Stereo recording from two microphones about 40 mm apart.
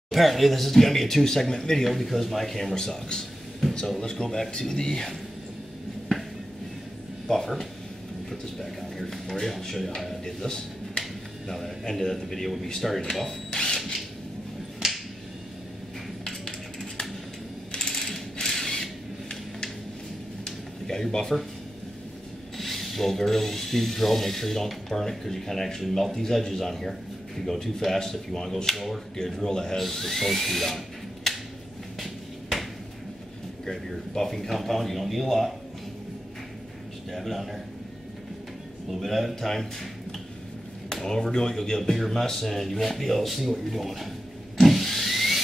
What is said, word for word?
Apparently this is going to be a two segment video because my camera sucks. So let's go back to the buffer. Put this back on here for you. I'll show you how I did this. Now that I ended the video with me starting the buff. You got your buffer. Low variable speed drill. Make sure you don't burn it because you can actually melt these edges on here. If you go too fast, if you want to go slower, get a drill that has the slow speed on. Grab your buffing compound. You don't need a lot. Just dab it on there. A little bit at a time. Don't overdo it. You'll get a bigger mess and you won't be able to see what you're doing.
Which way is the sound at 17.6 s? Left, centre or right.
Centre.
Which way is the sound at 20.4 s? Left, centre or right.
Centre.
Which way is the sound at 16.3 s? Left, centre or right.
Centre.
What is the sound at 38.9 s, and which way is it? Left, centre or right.
A man's voice, centre.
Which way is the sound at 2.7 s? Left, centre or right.
Centre.